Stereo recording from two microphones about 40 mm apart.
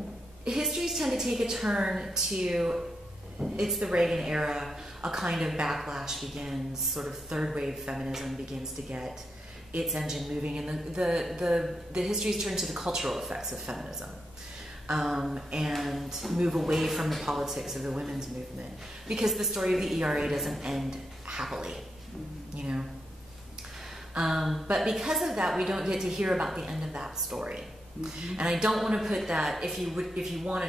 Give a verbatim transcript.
Histories tend to take a turn to, it's the Reagan era, a kind of backlash begins, sort of third wave feminism begins to get its engine moving, and the, the, the, the histories turn to the cultural effects of feminism. Um, and move away from the politics of the women's movement, because the story of the E R A doesn't end happily, you know. Um, but because of that, we don't get to hear about the end of that story. Mm-hmm. And I don't want to put that, if you would, if you want to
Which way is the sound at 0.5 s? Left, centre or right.
Centre.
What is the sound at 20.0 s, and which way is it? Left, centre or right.
A woman's voice, centre.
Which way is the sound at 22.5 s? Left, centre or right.
Right.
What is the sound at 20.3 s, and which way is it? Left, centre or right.
A woman's voice, centre.